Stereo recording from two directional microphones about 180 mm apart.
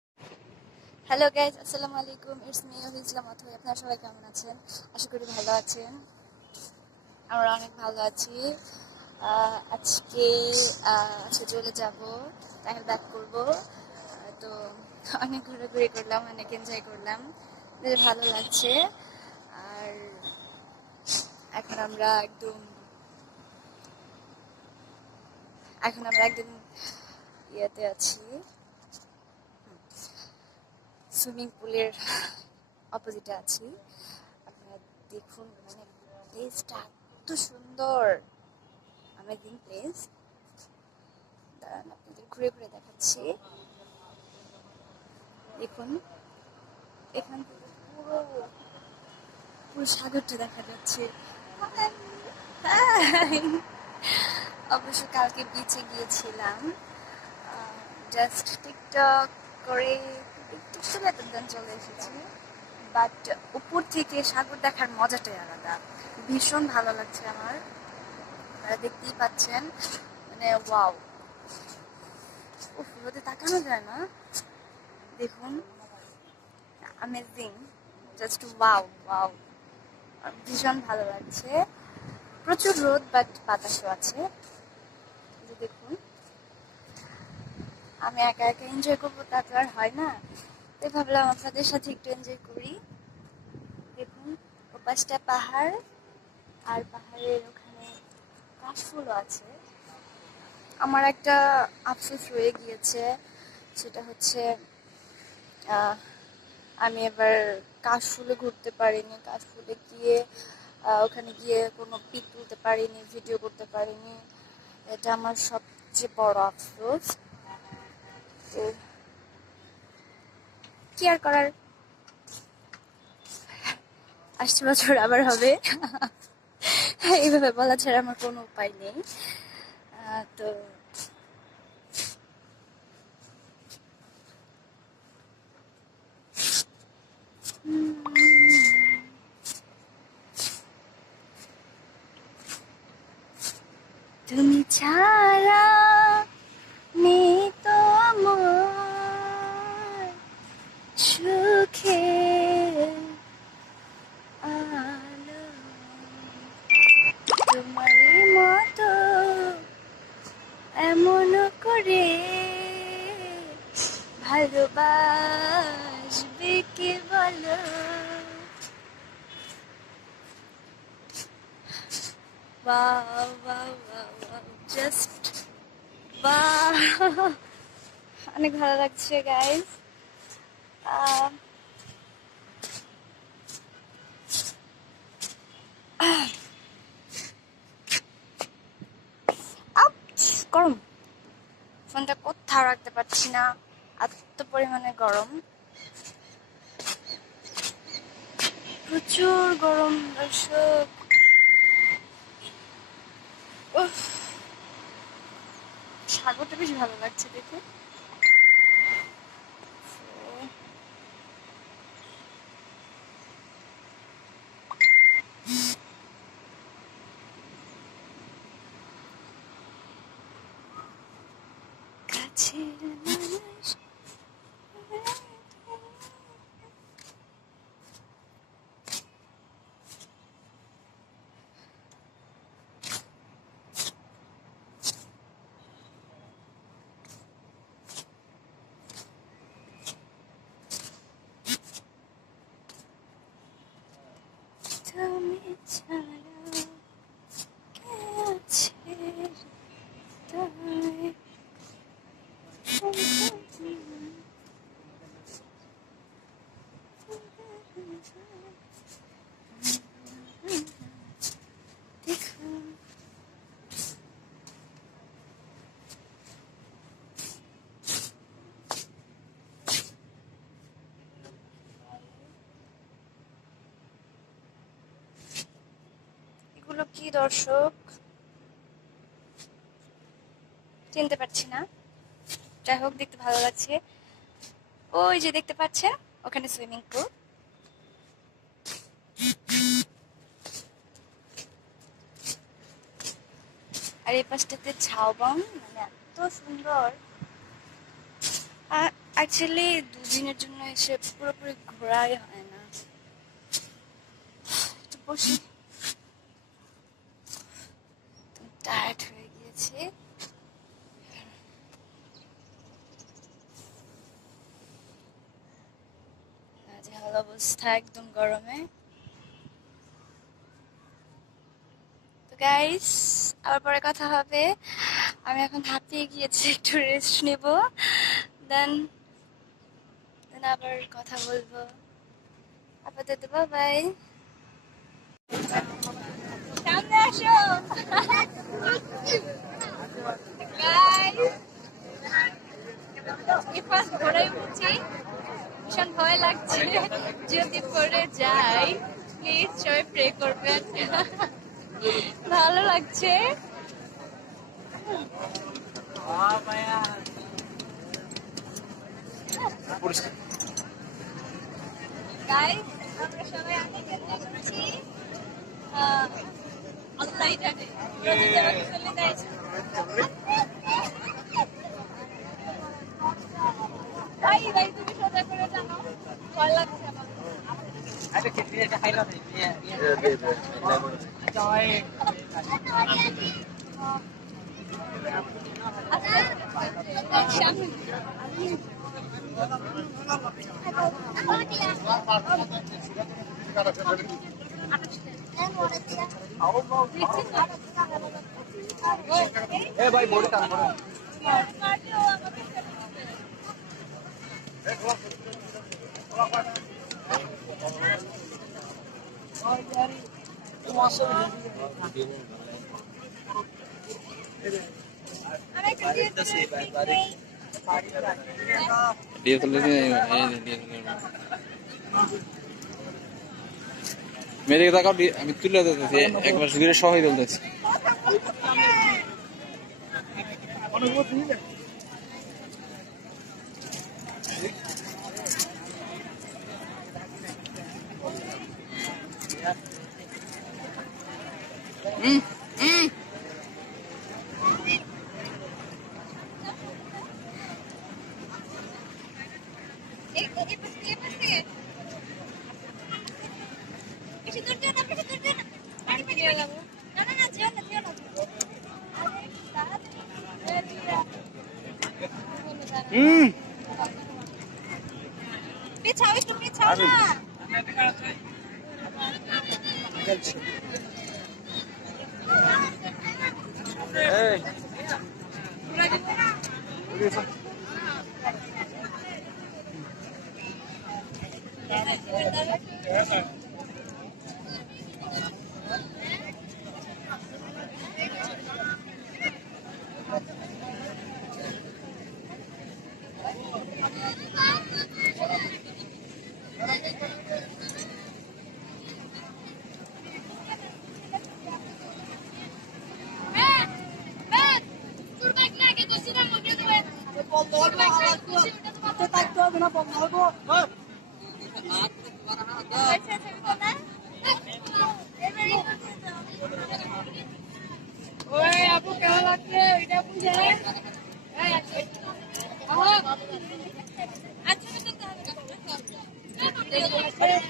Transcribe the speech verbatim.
Hello guys, আসসালামু আলাইকুম। It's me ইসলাম অথবা আপনারা সবাই কেমন আছেন? আশা করি ভালো আছেন। আমরা অনেক ভালো আছি। আজকে আজকে চলে যাব, তাকে ব্যাক করব। তো অনেক ঘোরাঘুরি করলাম, অনেক এনজয় করলাম, বেশ ভালো লাগছে। আর এখন আমরা একদম এখন আমরা একদম ইয়েতে আছি, সুইমিং পুলের অপোজিটে আছি। আপনারা দেখুন, মানে প্লেসটা এত সুন্দর, অ্যামেজিং প্লেস। দাঁড়ান, আপনাদের ঘুরে ঘুরে দেখাচ্ছি। দেখুন, এখান থেকে পুরো পুরো সাগরটা দেখা যাচ্ছে। অবশ্য কালকে বিচে গিয়েছিলাম, জাস্ট টিকটক করে একটু বেতন চলে এসেছি। বাট উপর থেকে সাগর দেখার মজাটাই আলাদা, ভীষণ ভালো লাগছে আমার। আপনারা দেখতেই পাচ্ছেন, মানে ওয়াও, উফ, রোদে তাকানো যায় না। দেখুন, অ্যামেজিং, জাস্ট ওয়াও ওয়াও, ভীষণ ভালো লাগছে। প্রচুর রোদ, বাট বাতাসও আছে। দেখুন, আমি একা একা এনজয় করবো তা তো আর হয় না, তাই ভাবলাম আপনাদের সাথে একটু এনজয় করি। দেখুন, ওপাশটা পাহাড়, আর পাহাড়ের ওখানে কাশফুলও আছে। আমার একটা আফসোস রয়ে গিয়েছে, সেটা হচ্ছে আমি এবার কাশফুলে ঘুরতে পারিনি। কাশফুলে গিয়ে ওখানে গিয়ে কোনো পিক তুলতে পারিনি, ভিডিও করতে পারিনি। এটা আমার সবচেয়ে বড় আফসোস। তো কি আর করার, আসছে বছর আবার হবে, এইভাবে বলা ছাড়া আমার কোনো উপায় নেই। তো তুমি ছাড়া নেই তো আমার সুখে আলো, তোমার মতো এমন করে ভালোবাসবে কে বলো। Wow, wow, wow, wow, just wow, অনেক ভালো লাগছে গাইজ। গরম, ফোনটা কোথাও রাখতে পারছি না, এত পরিমাণে গরম, প্রচুর গরম দর্শক। সাগরটা বেশ ভালো লাগছে দেখে। তুমি ছাড়া কে আছে তাই দেখো, এগুলো কি দর্শক? চিনতে পারছি না, যাই হোক দেখতে ভালো লাগছে। ওই যে দেখতে পাচ্ছেন ওখানে সুইমিং পুল। আর এই পাশটাতে ঝাউবন, মানে এত সুন্দর। অ্যাকচুয়ালি দুদিনের জন্য এসে পুরোপুরি ঘোরাই হয় না। একটু বসি, টায়ার্ড হয়ে গিয়েছে। নাজেহাল অবস্থা একদম গরমে। তো গাইস আবার পরে কথা হবে। আমি এখন হাঁপিয়ে গিয়েছি, একটু রেস্ট নেব, দেন দেন আবার কথা বলবো। আপাতত বাই বাই। সামনে আসো গাইস। এই ফার্স্ট ঘোড়ায় উঠছি, ভীষণ ভয় লাগছে, যদি পড়ে যাই প্লিজ সবাই প্রে করবেন। ভালো লাগছে। গাইস আমরা সবাই অনেক এনজয় করছি। আল্লাহই জানে রোদে যাওয়া চলে যাচ্ছে। তাই তাই তুমি সোজা করে জানো, ভয় লাগছে আমার। আরে কি এটা হাইলা দে ইয়ে ইয়ে জয় এ ভাই বড় টান বড় dia tulis ini dia मेरे कथा कभी আমি তুলে দিতেছি একবার ঘুরে সহায় দিতেছি অনুভূতি নিলে হুম হুম एक एक बस ये बस है पीछे दूर जाओ ना पीछे दूर जाओ ना पानी पानी ना ना ना जाओ ना जाओ ना अरे साथ ए दिया हम्म पीछाओ इसको पीछाओ ना ए पूरा ओए आपको क्या लगता है इधर पूछ रहे हैं अच्छा अच्छा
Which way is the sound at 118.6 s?
15° left (ahead or behind).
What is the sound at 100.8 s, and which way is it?
Speech, 15° left (ahead or behind).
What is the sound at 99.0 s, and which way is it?
Speech, 15° left (ahead or behind).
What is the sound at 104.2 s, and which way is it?
Speech, 25° left (ahead or behind).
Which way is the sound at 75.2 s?
15° left (ahead or behind).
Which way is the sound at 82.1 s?
15° left (ahead or behind).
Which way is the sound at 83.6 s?
20° left (ahead or behind).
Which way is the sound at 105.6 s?
15° left (ahead or behind).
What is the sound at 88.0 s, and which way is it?
Speech, 15° left (ahead or behind).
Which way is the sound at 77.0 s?
15° left (ahead or behind).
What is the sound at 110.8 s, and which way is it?
Speech, 20° left (ahead or behind).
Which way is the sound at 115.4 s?
25° left (ahead or behind).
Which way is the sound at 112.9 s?
20° left (ahead or behind).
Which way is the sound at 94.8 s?
20° left (ahead or behind).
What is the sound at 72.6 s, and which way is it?
Speech, 15° left (ahead or behind).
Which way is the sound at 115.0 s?
10° left (ahead or behind).